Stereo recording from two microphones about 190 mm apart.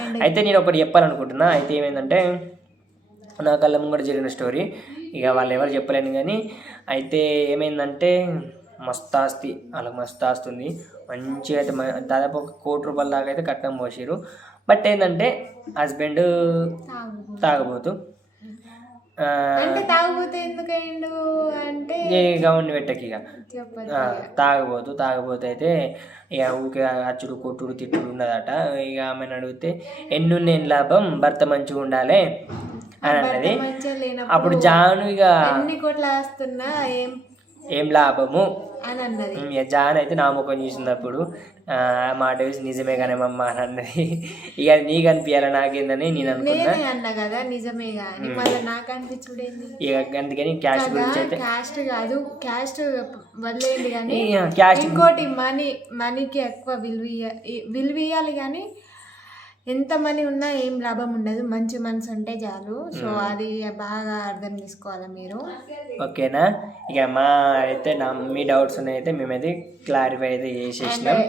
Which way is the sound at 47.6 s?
15° left (ahead or behind).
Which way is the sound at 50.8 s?
15° left (ahead or behind).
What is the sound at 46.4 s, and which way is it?
A woman's voice, 15° left (ahead or behind).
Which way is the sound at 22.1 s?
5° right (ahead or behind).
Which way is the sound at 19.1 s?
5° right (ahead or behind).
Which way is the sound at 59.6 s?
10° left (ahead or behind).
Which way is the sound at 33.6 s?
15° left (ahead or behind).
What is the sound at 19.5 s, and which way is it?
Music, 15° left (ahead or behind).